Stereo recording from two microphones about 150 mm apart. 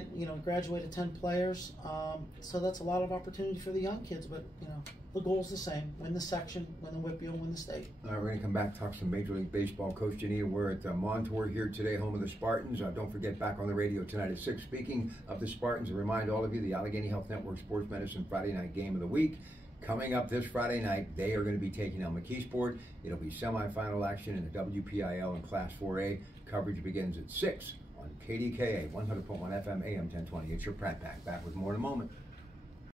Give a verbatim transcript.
You know, graduated ten players, um, so that's a lot of opportunity for the young kids. But you know, the goal's the same: win the section, win the WIPIAL, win the state. All right, we're gonna come back, talk some Major League Baseball. Coach Janita, we're at uh, Montour here today, home of the Spartans. Uh, don't forget, back on the radio tonight at six. Speaking of the Spartans, I remind all of you, the Allegheny Health Network Sports Medicine Friday night game of the week. Coming up this Friday night, they are going to be taking on McKeesport. It'll be semifinal action in the W P I L and Class four A. Coverage begins at six on K D K A, one hundred point one F M, A M ten twenty. It's your Pratt Pack. Back with more in a moment.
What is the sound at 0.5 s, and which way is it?
Speech, 25° left (ahead or behind).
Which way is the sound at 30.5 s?
10° right (ahead or behind).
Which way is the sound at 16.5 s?
10° right (ahead or behind).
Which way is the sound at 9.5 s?
10° right (ahead or behind).